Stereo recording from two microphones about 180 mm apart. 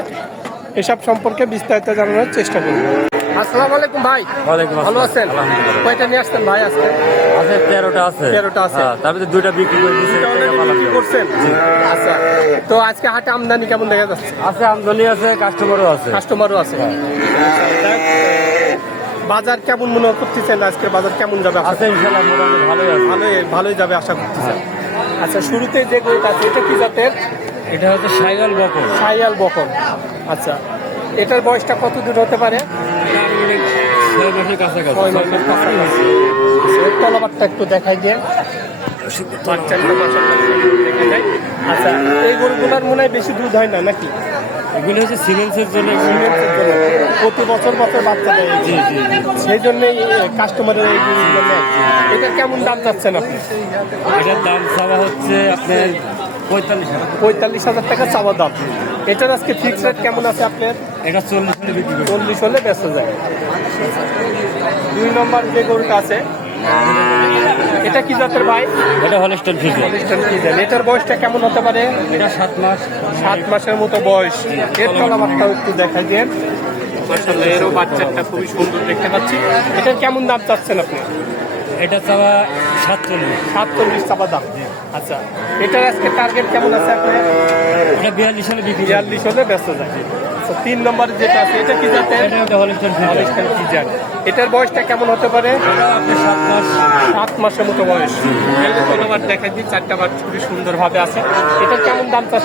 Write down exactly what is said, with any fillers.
এসব সম্পর্কে বিস্তারিত জানানোর চেষ্টা করব। আসসালামু আলাইকুম ভাই। ওয়ালাইকুম আসসালাম। ভালো আছেন? আলহামদুলিল্লাহ। কয়টা নিয়ে আসছেন ভাই আজকে? আছে তেরোটা আছে। তেরোটা আছে। তার ভিতরে দুইটা বিক্রি করে দিয়েছি। বিক্রি করছেন? আচ্ছা। তো আজকে হাটে আমদানি কেমন দেখা যাচ্ছে? আছে, আমদানি আছে, কাস্টমারও আছে। কাস্টমারও আছে। বাজার কেমন মনে করতেছেন? আজকে বাজার কেমন যাবে? আছে ইনশাআল্লাহ মোটামুটি ভালোই আছে। ভালোই ভালোই যাবে আশা করতেছেন। আচ্ছা, শুরুতে যে গরুটা আছে এটা কি জাতের? এটা হচ্ছে শাইওয়াল বকন। শাইওয়াল বকন। আচ্ছা, এটার বয়সটা কত দূর হতে পারে? ছয় মাসের কাছাকাছি। ছয় মাসের কাছাকাছি। তলাবারটা একটু দেখাই দিয়ে। আচ্ছা, এই গরুগুলোর মনে হয় বেশি দুধ হয় না নাকি? এগুলো হচ্ছে সিমেন্সের জন্য। সিমেন্সের জন্য প্রতি বছর বছর বাচ্চা দেয়। জি জি সেই জন্যই কাস্টমারের এই গরুগুলো নেয়। এটা কেমন দাম চাচ্ছেন আপনি? এটার দাম চাওয়া হচ্ছে আপনার পঁয়তাল্লিশ হাজার পঁয়তাল্লিশ হাজার টাকা চাওয়া দাম। এটার আজকে ফিক্সড রেট কেমন আছে আপনার? এটা চল্লিশ হলে বিক্রি করে। চল্লিশ হলে বেচা যায়। দুই নম্বর যে গরুটা আছে এটা কি জাতের ভাই? এটা হলস্টাইন ফ্রিজিয়ান। Holstein Friesian. এটার বয়সটা কেমন হতে পারে? এটা সাত মাস। সাত মাসের মতো বয়স। এর তলাবারটাও একটু দেখাই দেন। মাশাআল্লাহ, এরও বাচ্চাটা খুবই সুন্দর দেখতে পাচ্ছি। এটার কেমন দাম চাচ্ছেন আপনি? এটা চাওয়া সাতচল্লিশ। সাতচল্লিশ চাওয়া দাম। আচ্ছা, এটার আজকে টার্গেট কেমন আছে আপনার? এটা বিয়াল্লিশ হলে বিক্রি। বিয়াল্লিশ হলে বেচা যায়। আচ্ছা, তিন নম্বরে যেটা আছে এটা কি জাতের? এটা হলস্টাইন ফ্রিজিয়ান। এটার বয়সটা কেমন হতে পারে? আপনি সাত মাস। সাত মাসের মতো বয়স। তলাবার দেখা দিই, চারটা বার খুবই সুন্দরভাবে আছে। এটার কেমন দাম চাচ্ছে?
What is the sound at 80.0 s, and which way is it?
Speech, 10° left (ahead or behind).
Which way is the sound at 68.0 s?
10° left (ahead or behind).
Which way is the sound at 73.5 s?
5° left (ahead or behind).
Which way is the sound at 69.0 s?
30° left (ahead or behind).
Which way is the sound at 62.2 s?
15° left (ahead or behind).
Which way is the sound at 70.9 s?
10° left (ahead or behind).